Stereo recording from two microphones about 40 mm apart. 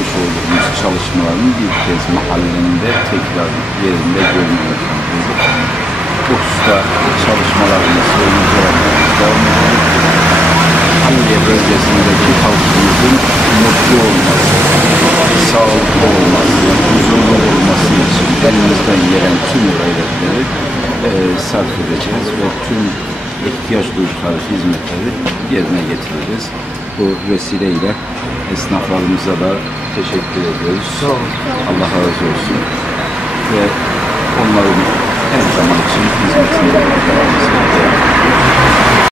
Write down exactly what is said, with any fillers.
olduğumuz çalışmaların bir kez mahallinde tekrar yerinde görmeye başladık. Bu hususta çalışmalarımız ve mücadelemiz devam ediyor. Halliye bölgesindeki halkımızın mutlu olması, sağlıklı olması, huzurlu olması için elimizden gelen tüm gayretleri e, sarf edeceğiz ve tüm ihtiyaç duydukları hizmetleri yerine getireceğiz. Bu vesileyle esnaflarımıza da teşekkür ediyoruz. Allah razı olsun. Ve onların her zaman için hizmetini yapacağız.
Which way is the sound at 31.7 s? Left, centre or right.
Right.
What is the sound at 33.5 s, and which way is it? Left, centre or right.
Speech, centre.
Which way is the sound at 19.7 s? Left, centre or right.
Centre.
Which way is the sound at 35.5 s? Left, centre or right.
Right.